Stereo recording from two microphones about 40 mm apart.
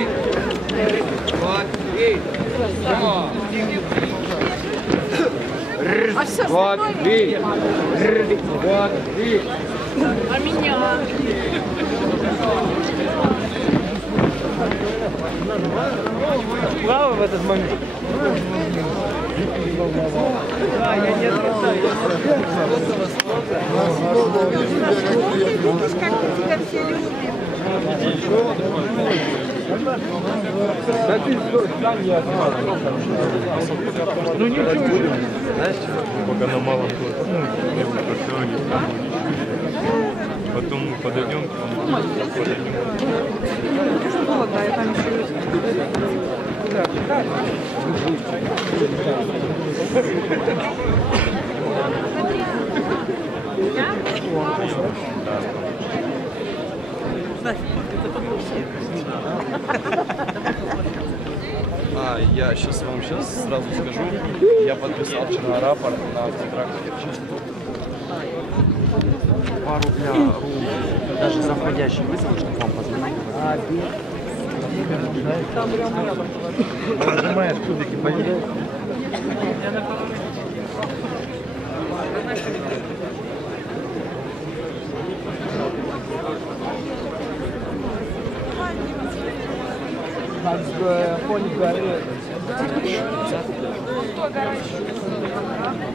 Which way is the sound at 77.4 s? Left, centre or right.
Right.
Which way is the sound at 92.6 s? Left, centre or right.
Centre.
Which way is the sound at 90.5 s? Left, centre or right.
Right.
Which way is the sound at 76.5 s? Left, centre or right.
Right.